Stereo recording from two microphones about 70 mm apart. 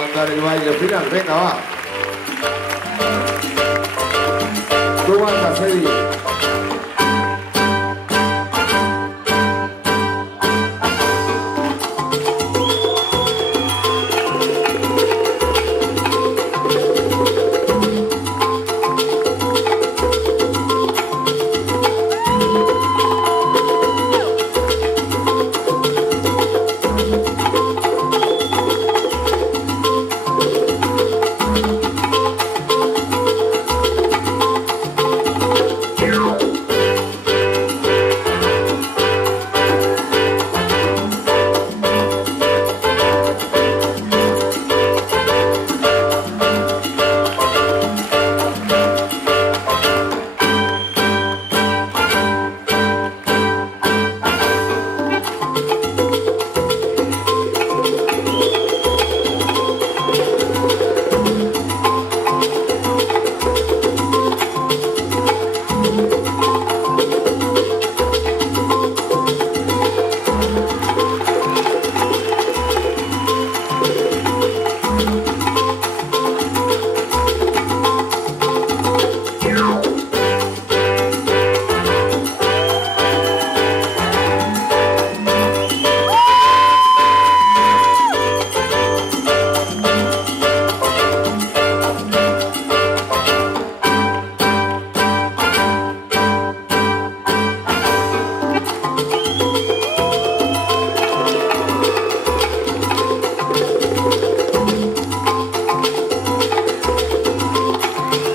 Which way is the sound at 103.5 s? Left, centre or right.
Left.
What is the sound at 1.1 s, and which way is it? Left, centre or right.
Speech, left.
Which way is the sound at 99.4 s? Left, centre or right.
Left.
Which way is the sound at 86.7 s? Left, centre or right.
Centre.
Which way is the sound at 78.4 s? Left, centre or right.
Left.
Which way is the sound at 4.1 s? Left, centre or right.
Centre.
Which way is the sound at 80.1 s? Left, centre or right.
Left.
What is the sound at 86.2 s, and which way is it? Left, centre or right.
Music, centre.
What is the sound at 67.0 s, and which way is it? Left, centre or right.
Music, left.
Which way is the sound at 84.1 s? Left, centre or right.
Left.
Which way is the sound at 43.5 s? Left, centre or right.
Left.